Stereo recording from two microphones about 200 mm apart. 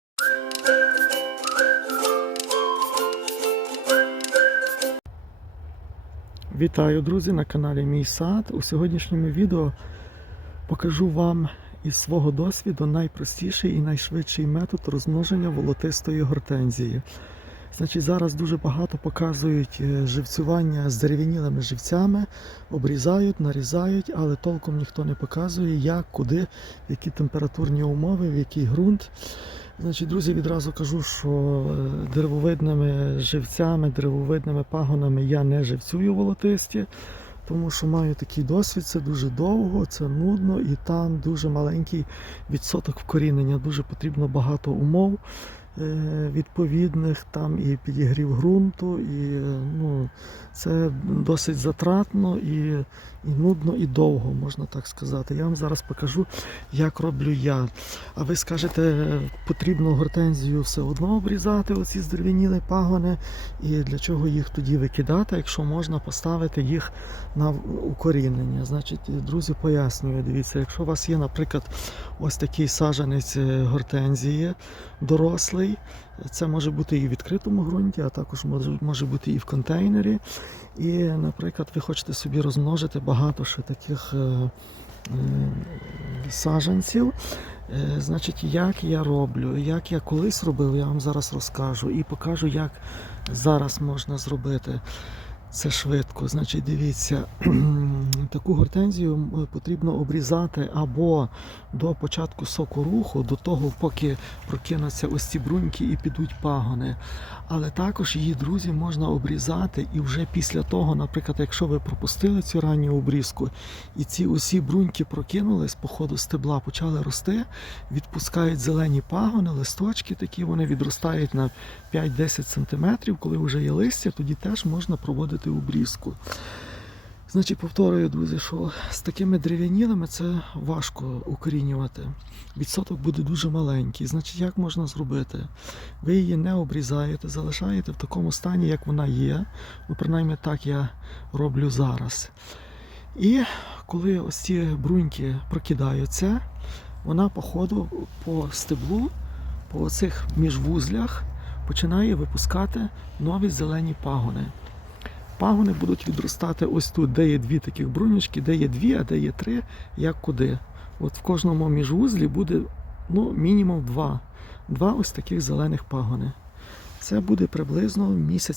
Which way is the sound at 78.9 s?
Centre (ahead or behind).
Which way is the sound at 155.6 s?
Centre (ahead or behind).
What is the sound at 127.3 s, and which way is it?
Speech, centre (ahead or behind).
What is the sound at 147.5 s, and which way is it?
Speech, centre (ahead or behind).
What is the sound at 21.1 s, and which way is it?
Speech, 15° right (ahead or behind).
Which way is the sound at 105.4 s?
5° left (ahead or behind).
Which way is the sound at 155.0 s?
5° left (ahead or behind).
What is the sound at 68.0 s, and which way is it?
Speech, 15° right (ahead or behind).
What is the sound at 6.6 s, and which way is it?
Speech, 10° right (ahead or behind).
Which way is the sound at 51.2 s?
Centre (ahead or behind).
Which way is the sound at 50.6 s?
15° right (ahead or behind).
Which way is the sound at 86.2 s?
Centre (ahead or behind).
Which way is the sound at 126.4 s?
5° left (ahead or behind).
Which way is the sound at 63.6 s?
20° right (ahead or behind).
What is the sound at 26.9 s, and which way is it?
Speech, 10° right (ahead or behind).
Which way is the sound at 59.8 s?
20° right (ahead or behind).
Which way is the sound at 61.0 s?
10° right (ahead or behind).